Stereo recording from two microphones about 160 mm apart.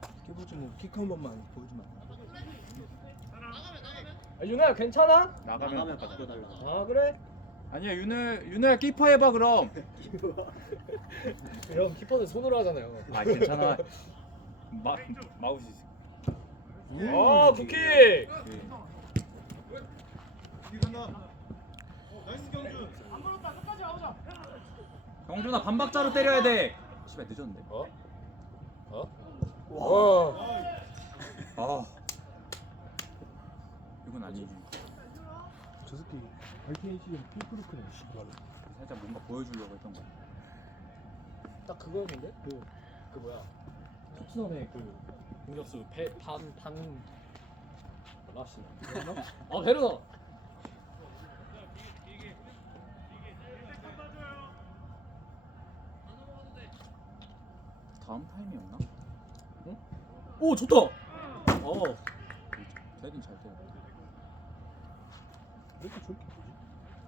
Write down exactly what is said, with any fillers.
키보즈는 킥 한 번만 보여주면 안 돼? 윤호야 괜찮아? 나가면, 나가면 바꿔달라. 아 그래? 아니야 윤호 윤호야 키퍼 해봐 그럼. 형 키퍼는 손으로 하잖아요. 아 괜찮아. 마 마우스. 아 부킥. 나이스 경준. 안 걸었다. 끝까지 나오자. 경준아 반박자로 때려야 돼. 씨발 늦었는데. 어? 어? 와. 아. 이건 아니지. 저 새끼 알케이지 핑크루크네. 씨발. 살짝 뭔가 보여주려고 했던 거. 딱 그거였는데? 그, 그 뭐야? 토트넘의 그 공격수 배반반 라시. 아 베르너. 다음 타임이었나? 응? 오 좋다. 어. 쟤는 잘 때려. 왜 이렇게 저렇게 보지?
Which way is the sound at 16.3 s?
25° left (ahead or behind).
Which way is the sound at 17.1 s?
70° left (ahead or behind).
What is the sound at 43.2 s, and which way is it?
Speech, 25° left (ahead or behind).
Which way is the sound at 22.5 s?
60° left (ahead or behind).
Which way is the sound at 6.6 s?
60° left (ahead or behind).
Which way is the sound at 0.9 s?
40° left (ahead or behind).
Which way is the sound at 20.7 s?
15° right (ahead or behind).